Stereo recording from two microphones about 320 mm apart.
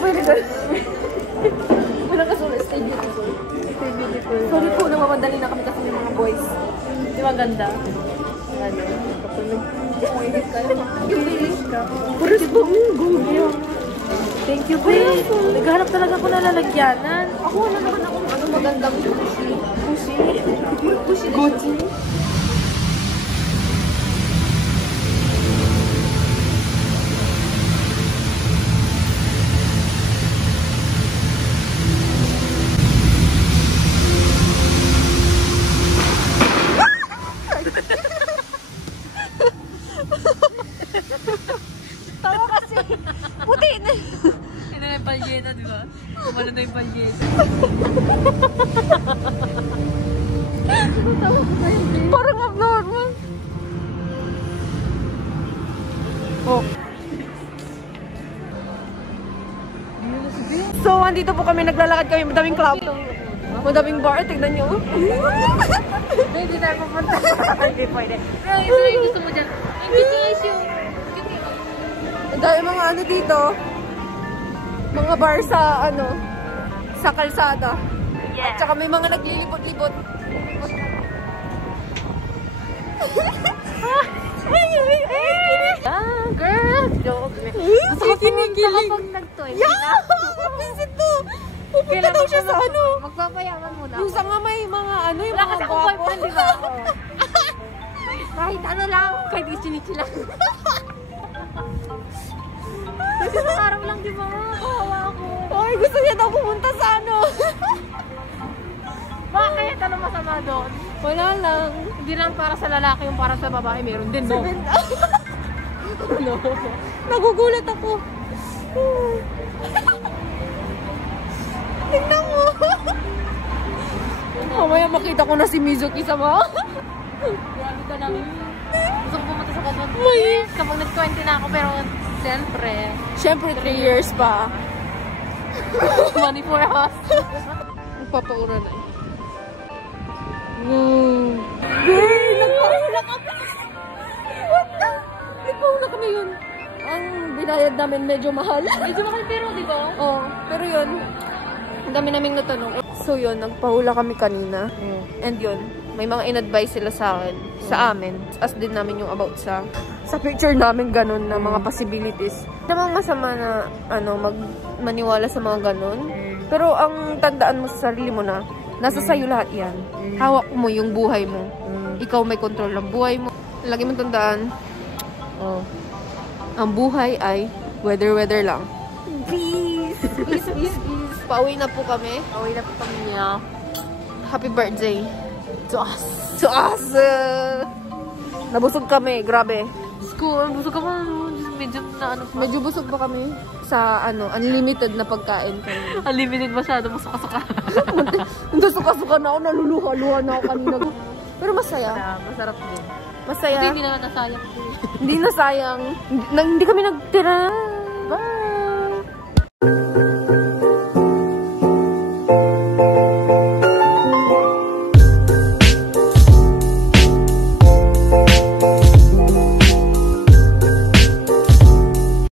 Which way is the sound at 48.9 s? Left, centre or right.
Left.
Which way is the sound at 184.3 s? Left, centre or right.
Centre.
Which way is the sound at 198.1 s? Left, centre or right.
Centre.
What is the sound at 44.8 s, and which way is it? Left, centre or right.
Speech, left.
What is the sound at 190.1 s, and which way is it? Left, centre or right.
Speech, centre.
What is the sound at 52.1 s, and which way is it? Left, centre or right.
Speech, centre.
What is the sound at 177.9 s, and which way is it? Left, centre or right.
Speech, centre.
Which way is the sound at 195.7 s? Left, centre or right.
Centre.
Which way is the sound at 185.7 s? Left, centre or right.
Centre.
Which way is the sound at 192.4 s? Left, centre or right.
Centre.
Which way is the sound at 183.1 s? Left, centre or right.
Centre.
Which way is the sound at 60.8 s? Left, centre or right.
Centre.